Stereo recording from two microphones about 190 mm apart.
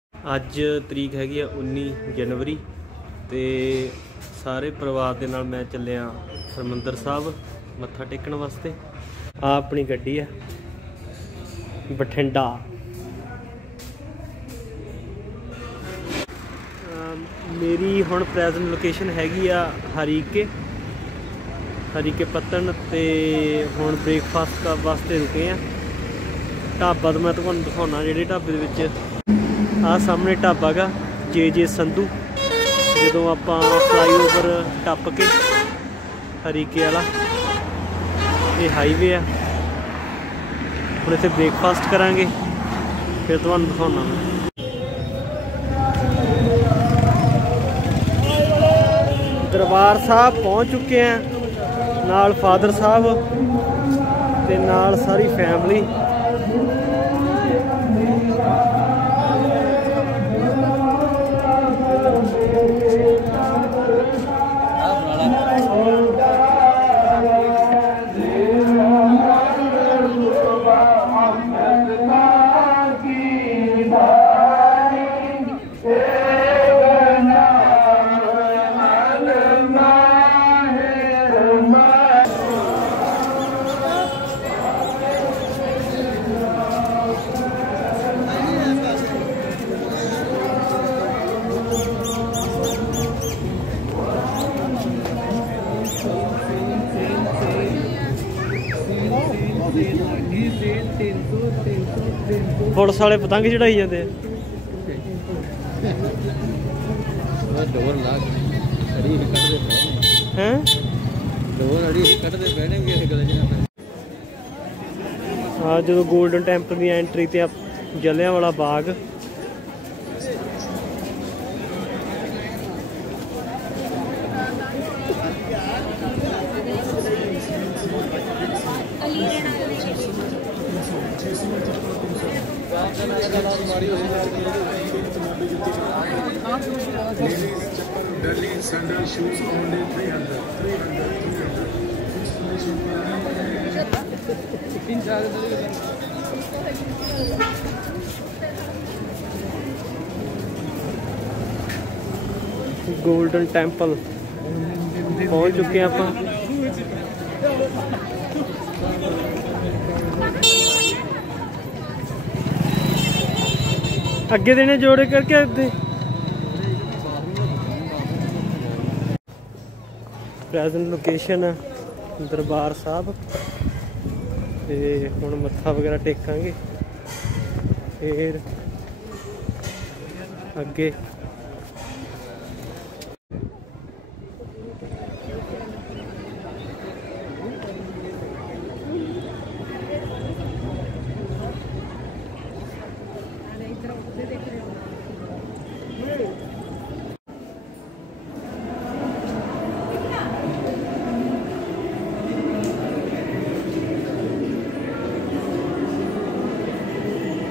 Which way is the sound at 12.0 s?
5° left (ahead or behind).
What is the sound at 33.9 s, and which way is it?
Speech, centre (ahead or behind).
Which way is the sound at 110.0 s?
Centre (ahead or behind).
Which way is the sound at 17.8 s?
5° right (ahead or behind).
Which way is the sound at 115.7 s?
5° left (ahead or behind).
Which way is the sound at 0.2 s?
5° right (ahead or behind).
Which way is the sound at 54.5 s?
15° right (ahead or behind).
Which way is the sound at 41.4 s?
Centre (ahead or behind).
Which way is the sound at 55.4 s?
5° right (ahead or behind).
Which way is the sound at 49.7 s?
10° right (ahead or behind).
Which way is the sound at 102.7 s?
Centre (ahead or behind).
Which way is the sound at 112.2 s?
55° right (ahead or behind).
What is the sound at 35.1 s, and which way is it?
Speech, 65° left (ahead or behind).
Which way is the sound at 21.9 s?
10° right (ahead or behind).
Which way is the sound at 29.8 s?
5° right (ahead or behind).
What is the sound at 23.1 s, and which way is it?
Vehicle, 5° right (ahead or behind).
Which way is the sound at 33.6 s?
20° right (ahead or behind).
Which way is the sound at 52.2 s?
5° right (ahead or behind).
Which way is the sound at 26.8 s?
5° right (ahead or behind).